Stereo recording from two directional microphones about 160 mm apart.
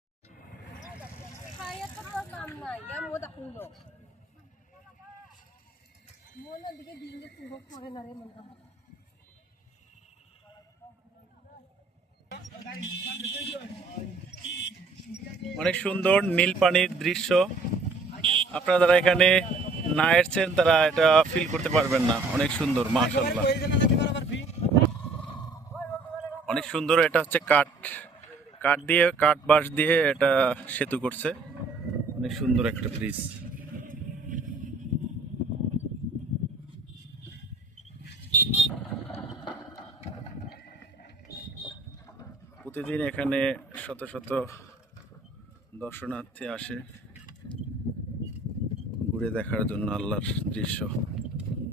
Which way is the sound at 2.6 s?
5° left (ahead or behind).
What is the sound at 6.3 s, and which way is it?
Speech, 60° left (ahead or behind).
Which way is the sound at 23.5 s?
90° left.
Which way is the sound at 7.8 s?
30° left (ahead or behind).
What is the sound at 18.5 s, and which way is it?
Speech, 5° left (ahead or behind).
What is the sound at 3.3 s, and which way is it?
A man's voice, 40° left (ahead or behind).